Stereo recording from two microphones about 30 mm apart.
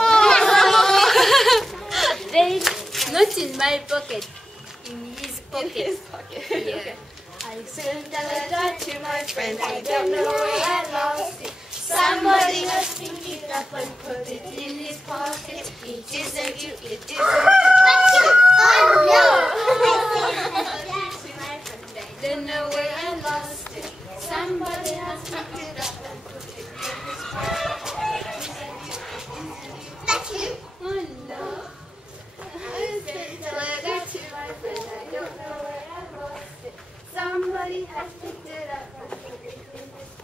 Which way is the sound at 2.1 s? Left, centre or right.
Centre.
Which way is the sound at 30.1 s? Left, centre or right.
Right.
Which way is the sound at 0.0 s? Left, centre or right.
Centre.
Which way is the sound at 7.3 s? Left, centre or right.
Centre.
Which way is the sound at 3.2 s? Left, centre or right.
Centre.